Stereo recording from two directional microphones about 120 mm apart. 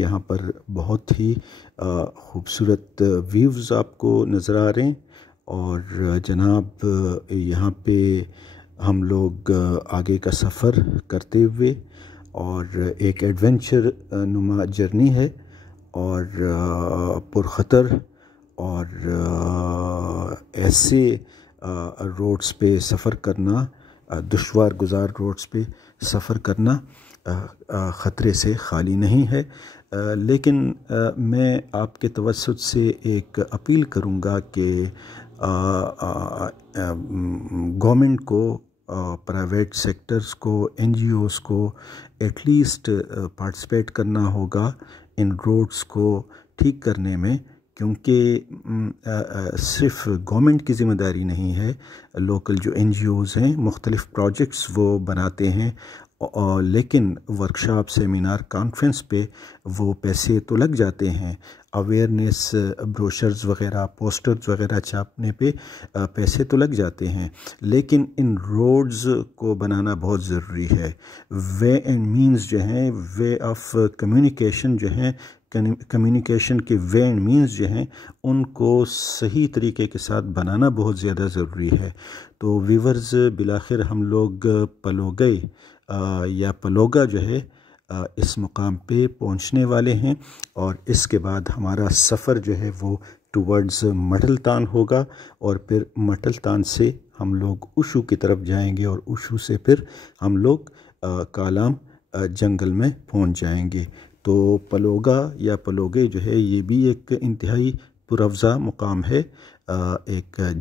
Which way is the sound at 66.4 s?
30° left (ahead or behind).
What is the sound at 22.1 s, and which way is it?
Speech, 35° left (ahead or behind).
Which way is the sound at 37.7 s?
30° left (ahead or behind).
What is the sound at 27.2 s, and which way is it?
Speech, 30° left (ahead or behind).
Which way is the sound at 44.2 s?
30° left (ahead or behind).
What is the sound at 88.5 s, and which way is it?
Speech, 40° left (ahead or behind).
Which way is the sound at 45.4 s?
30° left (ahead or behind).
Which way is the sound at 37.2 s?
10° left (ahead or behind).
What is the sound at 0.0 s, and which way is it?
Speech, 35° left (ahead or behind).